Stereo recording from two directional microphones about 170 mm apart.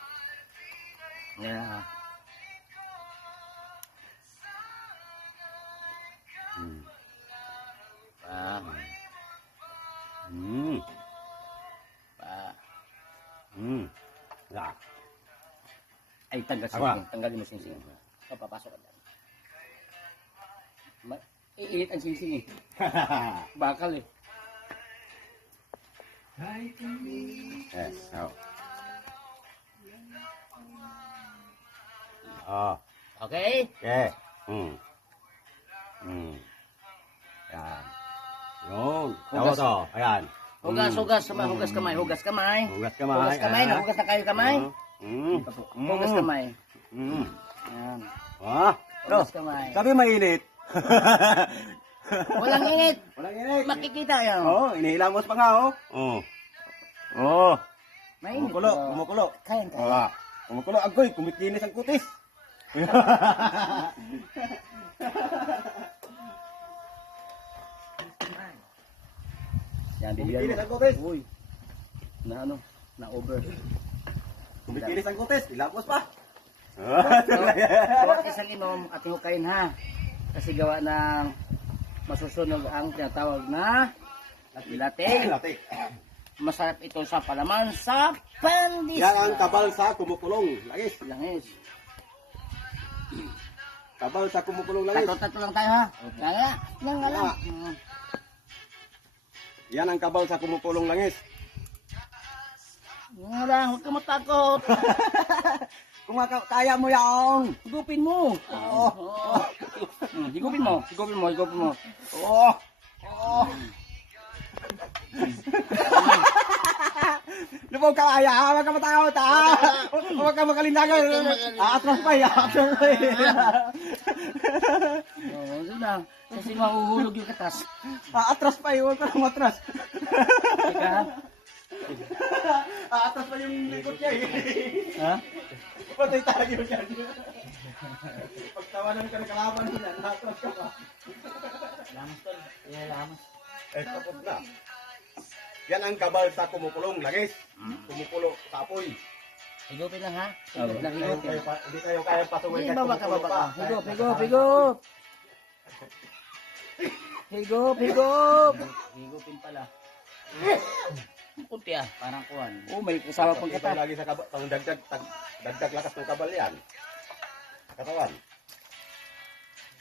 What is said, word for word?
Yeah. Hmm. Ba. Hmm. Ba. Hmm. La. Ay, tanggal singsing. Tanggalin mo singsing. O, papasok ka dyan. Iinit ang singsing eh. Bakal eh. Yes, oh. Oh. Okay? Okay. Hmm. Hmm. Yan. Yun. Hugas. Ito. Ayan. Hugas, hugas. Hugas kamay. Hugas kamay. Hugas kamay. Hugas kamay. Hugas na kayo kamay. Hmm. Hugas kamay. Hmm. Yan. Ah. Hugas kamay. Sabi mainit. Walang init. Walang init. Makikita yan. Oo. Oh, inihilamos pa nga, oh. Oo. Oh. Mainit. Kumukulo. Kumukulo. Kain ka. Oo. Kumukulo. Agoy. Kumikinis ang kutis. Yan, bibigyan mo. Uy. Na ano? Na over. Kumikinis ang kutis. Ilapos pa. Bawat isang inom at hukayin ha. Kasi gawa ng masusunog ang tinatawag na latte. Latte. Masarap ito sa palaman sa pandis. Yan ang kabal sa kumukulong. Langis. Langis. Kabal sa kumukulong langis. Tatlo-tatlo lang tayo ha. Kaya, yan nga lang. Yan ang kabal sa kumukulong langis. Yan nga lang, huwag ka matakot. Kung kaya mo yan, higupin mo. Oo. Oh. Higupin mo, higupin mo, higupin mo. Oo. Oo. Lubog ka kaya, huwag ka matakot ha. Huwag ka makalindagan. Aatras pa yan, aatras pa yan. Oo, doon na. Kasi mahuhulog yung katas. Aatras pa yan, huwag ka lang matras. Teka. Aatras pa yung likod niya eh. Ha? Patay tayo dyan. Pagtawanan ka ng kalaban nila, aatras ka pa. Lamas tol, yan lamas. Eh, tapos na. Yan ang kabal sa kumukulong langis. Kumukulo sa apoy. Higupin lang ha? Higup lang, higup. Hindi tayo kaya patungan kahit kumukulo pa. Higup, higup, higup. Higup, higup. Higupin pala. Kunti ah, parang kuhan. Oh, may kasama pang katawan. Lagi sa kabal, pang dagdag, dagdag lakas ng kabal yan. Katawan.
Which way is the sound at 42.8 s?
Centre (ahead or behind).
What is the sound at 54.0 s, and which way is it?
Speech, 15° left (ahead or behind).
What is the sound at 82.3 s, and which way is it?
Speech, 15° left (ahead or behind).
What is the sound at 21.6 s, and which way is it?
Speech, 20° left (ahead or behind).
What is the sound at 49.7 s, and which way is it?
Speech, 15° left (ahead or behind).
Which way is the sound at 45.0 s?
5° left (ahead or behind).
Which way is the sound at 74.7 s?
15° left (ahead or behind).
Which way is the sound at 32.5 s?
Centre (ahead or behind).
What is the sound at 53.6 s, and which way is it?
Speech, centre (ahead or behind).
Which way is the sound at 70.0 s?
15° left (ahead or behind).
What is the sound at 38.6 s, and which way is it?
Speech, centre (ahead or behind).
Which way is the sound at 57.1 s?
15° left (ahead or behind).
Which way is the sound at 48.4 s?
Centre (ahead or behind).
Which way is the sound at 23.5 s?
20° left (ahead or behind).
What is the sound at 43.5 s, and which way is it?
Speech, 15° left (ahead or behind).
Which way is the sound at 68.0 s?
20° right (ahead or behind).